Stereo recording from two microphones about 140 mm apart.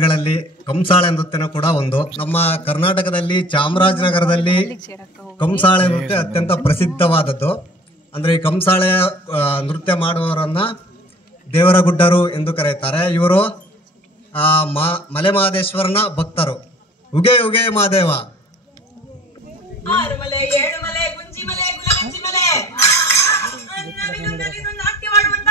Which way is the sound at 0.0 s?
35° left (ahead or behind).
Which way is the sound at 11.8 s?
40° left (ahead or behind).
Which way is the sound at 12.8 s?
40° left (ahead or behind).